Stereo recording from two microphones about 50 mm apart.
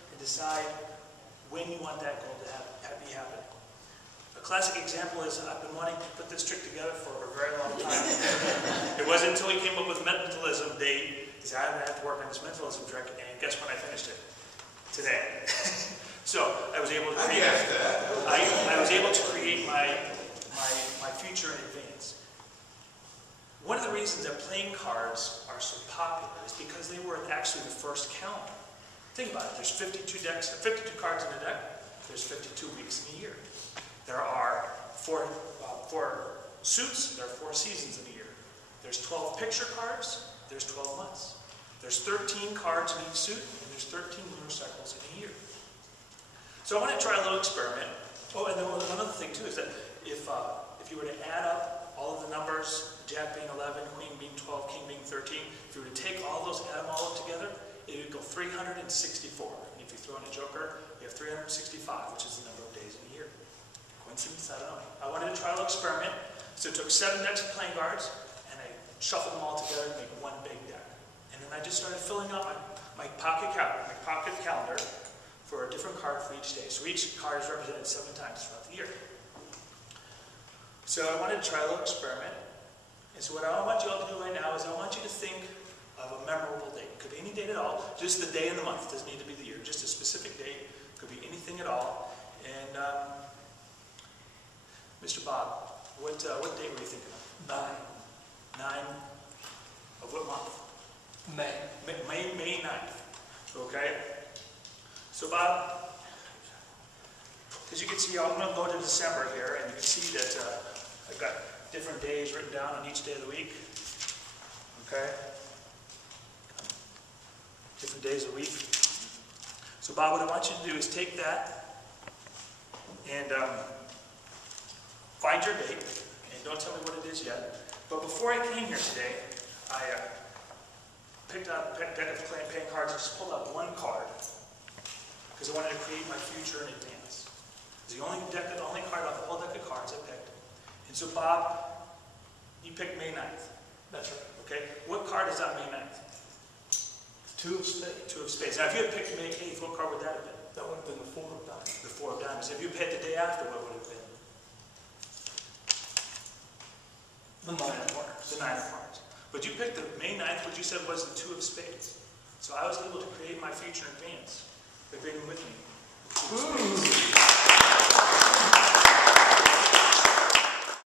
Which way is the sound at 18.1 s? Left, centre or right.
Centre.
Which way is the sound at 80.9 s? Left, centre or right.
Centre.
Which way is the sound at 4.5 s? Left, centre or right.
Centre.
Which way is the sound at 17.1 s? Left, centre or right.
Left.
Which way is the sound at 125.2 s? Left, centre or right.
Centre.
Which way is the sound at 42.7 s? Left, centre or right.
Centre.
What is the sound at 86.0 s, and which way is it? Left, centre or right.
A man's voice, centre.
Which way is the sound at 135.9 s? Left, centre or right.
Centre.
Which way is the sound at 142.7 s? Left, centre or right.
Centre.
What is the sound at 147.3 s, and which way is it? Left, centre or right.
A man's voice, left.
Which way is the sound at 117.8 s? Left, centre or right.
Centre.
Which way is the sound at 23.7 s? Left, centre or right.
Centre.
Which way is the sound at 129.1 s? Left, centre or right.
Left.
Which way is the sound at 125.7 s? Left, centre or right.
Centre.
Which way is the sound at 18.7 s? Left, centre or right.
Centre.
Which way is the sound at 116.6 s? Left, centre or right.
Left.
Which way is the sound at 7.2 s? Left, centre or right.
Centre.